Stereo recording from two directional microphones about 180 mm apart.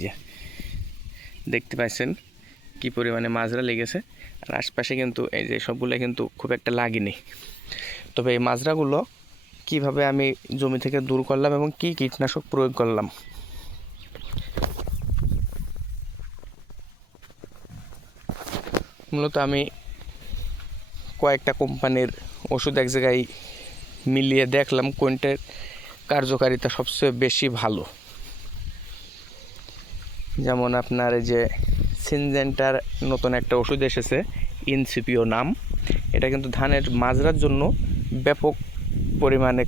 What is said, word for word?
দেখতে পাচ্ছেন কি পরিমাণে মাজরা লেগেছে, আর আশপাশে কিন্তু এই যে সবগুলো কিন্তু খুব একটা লাগেনি। তবে এই মাজরাগুলো কিভাবে আমি জমি থেকে দূর করলাম এবং কি কীটনাশক প্রয়োগ করলাম, মূলত আমি কয়েকটা কোম্পানির ওষুধ এক জায়গায় মিলিয়ে দেখলাম কোনটার কার্যকারিতা সবচেয়ে বেশি ভালো। যেমন আপনার এই যে সিনজেন্টার নতুন একটা ওষুধ এসেছে, ইনসিপিও নাম, এটা কিন্তু ধানের মাজরার জন্য ব্যাপক পরিমাণে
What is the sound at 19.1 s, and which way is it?
Speech, 5° left (ahead or behind).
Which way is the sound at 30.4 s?
20° left (ahead or behind).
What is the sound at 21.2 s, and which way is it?
Speech, 20° left (ahead or behind).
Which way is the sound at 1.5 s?
Centre (ahead or behind).